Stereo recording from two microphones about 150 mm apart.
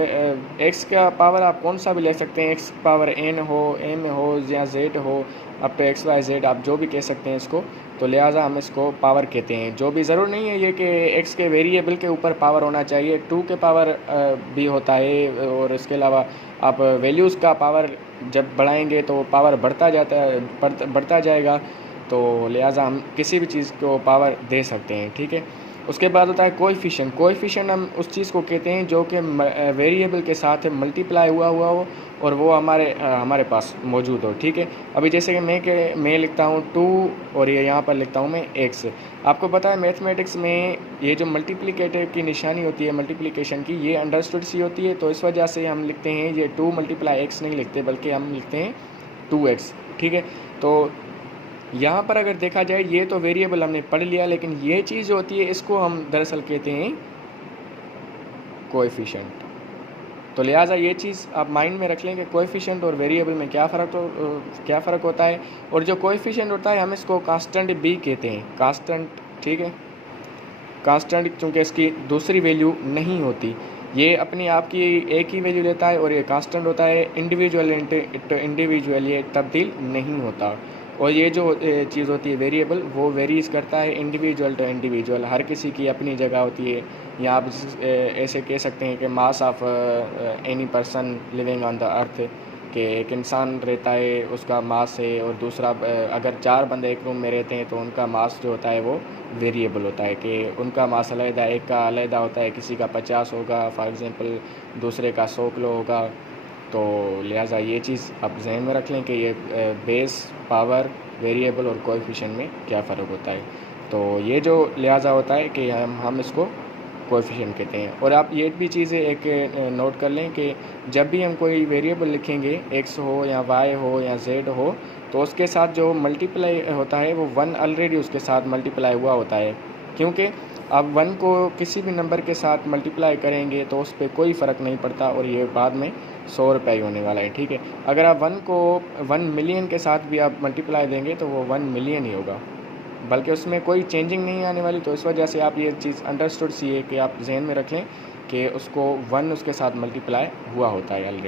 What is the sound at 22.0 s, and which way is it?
Speech, 35° right (ahead or behind).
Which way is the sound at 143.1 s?
35° right (ahead or behind).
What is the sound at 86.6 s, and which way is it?
Speech, 40° right (ahead or behind).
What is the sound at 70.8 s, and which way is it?
Speech, 40° right (ahead or behind).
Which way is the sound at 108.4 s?
40° right (ahead or behind).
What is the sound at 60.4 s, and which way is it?
Speech, 35° right (ahead or behind).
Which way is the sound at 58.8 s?
35° right (ahead or behind).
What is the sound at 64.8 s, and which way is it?
Speech, 40° right (ahead or behind).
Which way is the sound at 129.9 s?
35° right (ahead or behind).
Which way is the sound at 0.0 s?
40° right (ahead or behind).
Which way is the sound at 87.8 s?
40° right (ahead or behind).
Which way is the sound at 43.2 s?
40° right (ahead or behind).